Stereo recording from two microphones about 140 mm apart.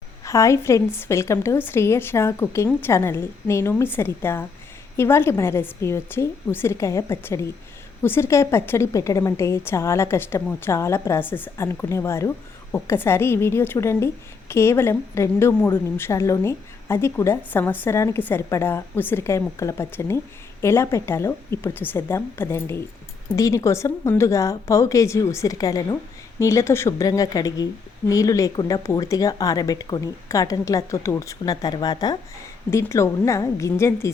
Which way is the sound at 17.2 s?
15° left (ahead or behind).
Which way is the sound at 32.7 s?
20° left (ahead or behind).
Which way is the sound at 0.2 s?
20° left (ahead or behind).